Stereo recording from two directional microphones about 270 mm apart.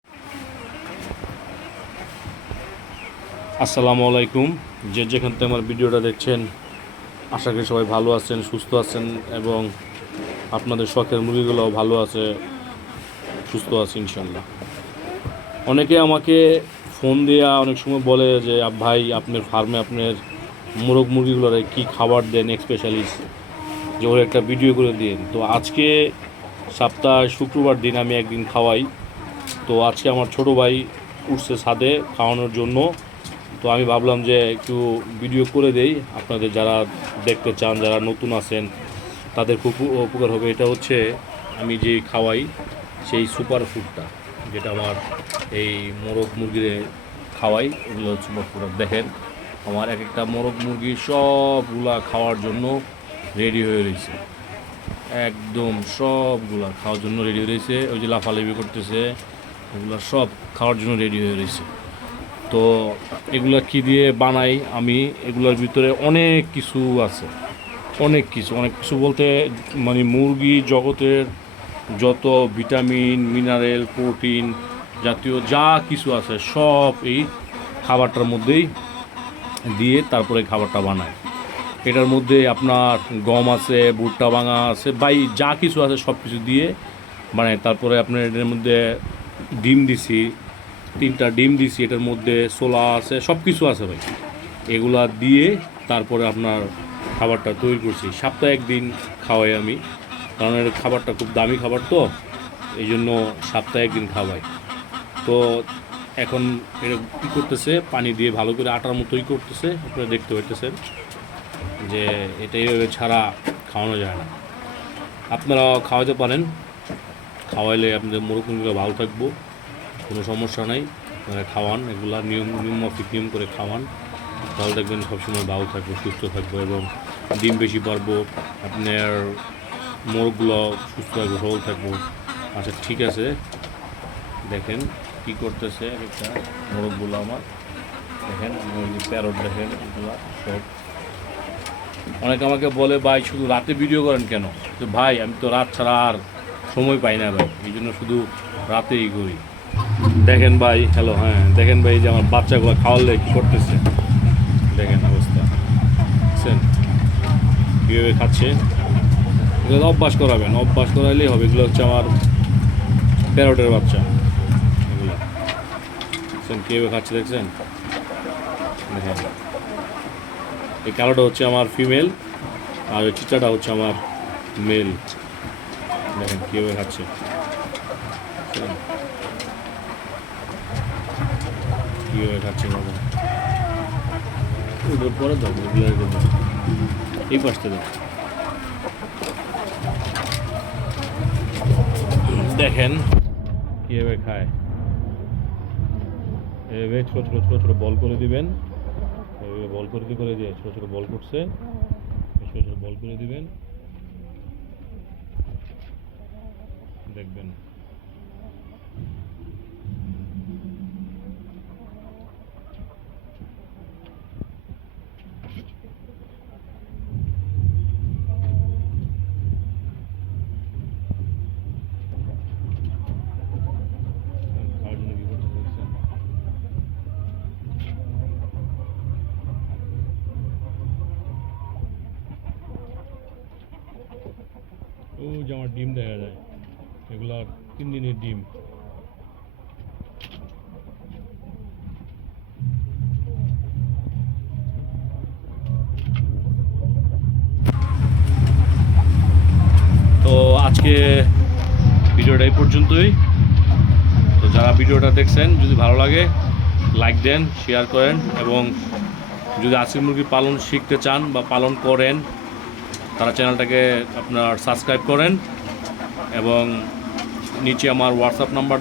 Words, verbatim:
আসসালামু আলাইকুম। যে যেখান থেকে আমার ভিডিওটা দেখছেন আশা করি সবাই ভালো আছেন, সুস্থ আছেন এবং আপনাদের শখের মুরগিগুলোও ভালো আছে, সুস্থ আছে ইনশাল্লাহ। অনেকে আমাকে ফোন দিয়ে অনেক সময় বলে যে ভাই আপনার ফার্মে আপনার মোরগ মুরগিগুলোর কী খাবার দেন স্পেশালিস্ট, যে ওর একটা ভিডিও করে দিন। তো আজকে সপ্তাহ শুক্রবার দিন আমি একদিন খাওয়াই। তো আজকে আমার ছোটো ভাই উঠছে ছাদে খাওয়ানোর জন্য, তো আমি ভাবলাম যে একটু ভিডিও করে দেই, আপনাদের যারা দেখতে চান, যারা নতুন আছেন তাদের খুব উপকার হবে। এটা হচ্ছে আমি যে খাওয়াই সেই সুপার ফুডটা, যেটা আমার এই মোরগ মুরগির খাওয়াই, এগুলো সুপার ফুড। দেখেন আমার এক একটা মোরগ মুরগি সবগুলা খাওয়ার জন্য রেডি হয়ে রয়েছে, একদম সবগুলা খাওয়ার জন্য রেডি হয়ে রয়েছে। ওই যে লাফালাফি করতেছে, এগুলো সব খাওয়ার জন্য রেডি হয়ে রয়েছে। তো এগুলো কী দিয়ে বানাই আমি, এগুলোর ভিতরে অনেক কিছু আছে, অনেক কিছু অনেক কিছু বলতে মানে মুরগি জগতের যত ভিটামিন, মিনারেল, প্রোটিন জাতীয় যা কিছু আছে সব এই খাবারটার মধ্যেই দিয়ে তারপরে খাবারটা বানায়। এটার মধ্যে আপনার গম আছে, ভুট্টা ভাঙা আছে, বাই যা কিছু আছে সব কিছু দিয়ে বানায়। তারপরে আপনার এটার মধ্যে ডিম দিছি, তিনটা ডিম দিছি, এটার মধ্যে ছোলা আছে, সব কিছু আছে ভাই। এগুলা দিয়ে তারপরে আপনার খাবারটা তৈরি করছি। সপ্তাহে একদিন খাওয়াই আমি, কারণ এর খাবারটা খুব দামি খাবার, তো এই জন্য সপ্তাহে একদিন খাওয়াই। তো এখন এটা কী করতেছে, পানি দিয়ে ভালো করে আটার মতোই করতেছে, আপনারা দেখতে পাইতেছেন যে এটা এইভাবে ছাড়া খাওয়ানো যায় না। আপনারাও খাওয়াতে পারেন, খাওয়াইলে আপনাদের মোরগ মুরগিগুলো ভালো থাকবো, কোনো সমস্যা নাই। আপনারা খাওয়ান, এগুলা নিয়ম নিয়ম মাফিক নিয়ম করে খাওয়ান, ভালো থাকবেন, সবসময় ভালো থাকবো, সুস্থ থাকবো এবং ডিম বেশি পারবো, আপনার মোরগগুলো সুস্থ থাকবো, সবল থাকবো। আচ্ছা ঠিক আছে, দেখেন কী করতেছে একটা মোরগগুলো আমার, দেখেন প্যারট, দেখেন এগুলো সব। অনেকে আমাকে বলে ভাই শুধু রাতে ভিডিও করেন কেন? তো ভাই আমি তো রাত ছাড়া আর সময় পাই না ভাই, এই জন্য শুধু রাতেই করি। দেখেন ভাই, হ্যালো, হ্যাঁ দেখেন ভাই যে আমার বাচ্চাগুলো খাওয়ালে কী করতেছে, দেখেন অবস্থা, বুঝছেন কীভাবে খাচ্ছে। এগুলো অভ্যাস করাবেন, অভ্যাস করাইলেই হবে। এগুলো হচ্ছে আমার প্যারটের বাচ্চা, এগুলো বুঝছেন কীভাবে খাচ্ছে, দেখছেন দেখেন। এই কালোটা হচ্ছে আমার ফিমেল আর ওই চিচাটা হচ্ছে আমার মেল, দেখেন কীভাবে খাচ্ছে। কীভাবে খাচ্ছে ওদের পরে দাও, এই পাশটা দাও, দেখেন কীভাবে খায়। এভাবে ছোটো ছোটো ছোটো ছোটো বল করে দিবেন, এভাবে বল করে দিয়ে করে দিয়ে ছোটো ছোটো বল করছে, ছোটো ছোটো বল করে দিবেন, দেখবেন ও যে আমার ডিম দেখা যায়, এগুলো তিন দিনের ডিম। তো আজকে ভিডিওটা এই পর্যন্তই। তো যারা ভিডিওটা দেখছেন যদি ভালো লাগে লাইক দেন, শেয়ার করেন এবং যদি আজকে মুরগি পালন শিখতে চান বা পালন করেন তারা চ্যানেলটাকে আপনার সাবস্ক্রাইব করেন এবং নিচে আমার হোয়াটসঅ্যাপ নাম্বার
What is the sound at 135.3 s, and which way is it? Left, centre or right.
Speech, centre.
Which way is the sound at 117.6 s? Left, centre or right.
Centre.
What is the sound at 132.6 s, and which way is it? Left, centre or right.
Speech, centre.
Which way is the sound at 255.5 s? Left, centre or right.
Left.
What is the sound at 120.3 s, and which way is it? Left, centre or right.
Speech, centre.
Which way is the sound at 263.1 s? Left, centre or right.
Centre.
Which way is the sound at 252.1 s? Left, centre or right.
Centre.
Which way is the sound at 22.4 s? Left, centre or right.
Centre.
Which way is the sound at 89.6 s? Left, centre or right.
Centre.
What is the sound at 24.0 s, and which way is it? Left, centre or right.
Speech, centre.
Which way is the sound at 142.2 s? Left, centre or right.
Centre.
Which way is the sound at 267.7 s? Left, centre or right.
Centre.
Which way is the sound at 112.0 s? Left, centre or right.
Centre.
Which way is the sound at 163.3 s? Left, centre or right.
Centre.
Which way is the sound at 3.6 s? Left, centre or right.
Centre.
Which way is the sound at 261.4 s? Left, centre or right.
Left.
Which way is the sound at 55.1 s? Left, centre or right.
Centre.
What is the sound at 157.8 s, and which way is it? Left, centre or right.
Speech, centre.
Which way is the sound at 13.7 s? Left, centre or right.
Centre.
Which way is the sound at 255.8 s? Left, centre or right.
Centre.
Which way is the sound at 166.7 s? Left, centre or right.
Centre.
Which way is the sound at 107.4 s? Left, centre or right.
Centre.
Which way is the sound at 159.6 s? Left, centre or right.
Centre.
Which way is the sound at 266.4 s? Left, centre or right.
Left.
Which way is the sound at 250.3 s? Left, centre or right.
Left.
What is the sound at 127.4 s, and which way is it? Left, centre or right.
Speech, centre.